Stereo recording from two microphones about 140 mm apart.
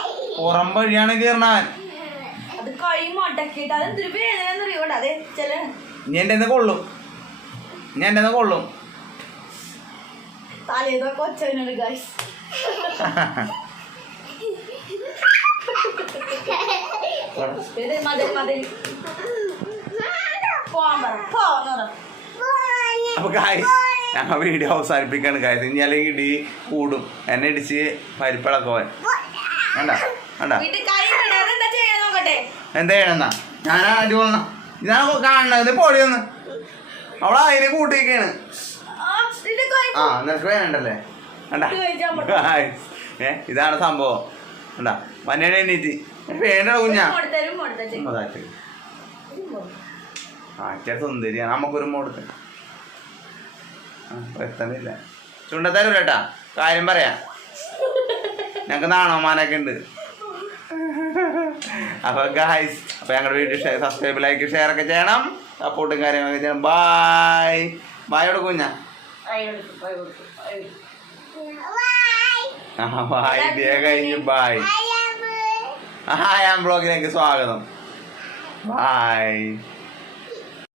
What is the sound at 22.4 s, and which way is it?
A man's voice, 5° left (ahead or behind).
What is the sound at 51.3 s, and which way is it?
Speech, 10° right (ahead or behind).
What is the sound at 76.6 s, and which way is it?
A man's voice, 25° right (ahead or behind).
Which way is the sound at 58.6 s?
10° right (ahead or behind).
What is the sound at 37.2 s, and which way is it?
A man's voice, 20° right (ahead or behind).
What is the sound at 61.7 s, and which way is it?
Speech, 15° right (ahead or behind).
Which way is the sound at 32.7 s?
5° right (ahead or behind).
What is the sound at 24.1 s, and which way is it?
A man's voice, 5° right (ahead or behind).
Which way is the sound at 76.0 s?
10° right (ahead or behind).